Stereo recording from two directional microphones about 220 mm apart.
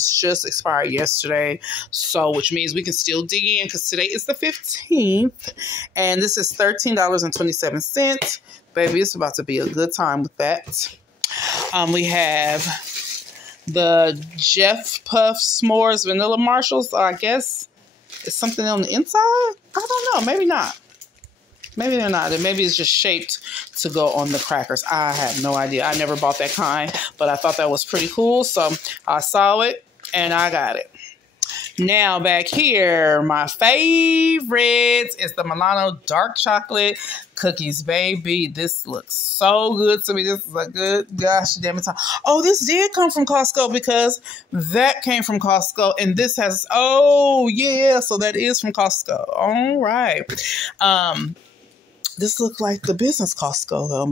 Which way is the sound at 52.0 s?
Centre (ahead or behind).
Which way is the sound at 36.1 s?
5° right (ahead or behind).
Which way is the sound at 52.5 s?
20° right (ahead or behind).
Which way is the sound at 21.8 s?
10° right (ahead or behind).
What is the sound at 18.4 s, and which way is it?
Speech, 15° right (ahead or behind).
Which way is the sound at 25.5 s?
5° right (ahead or behind).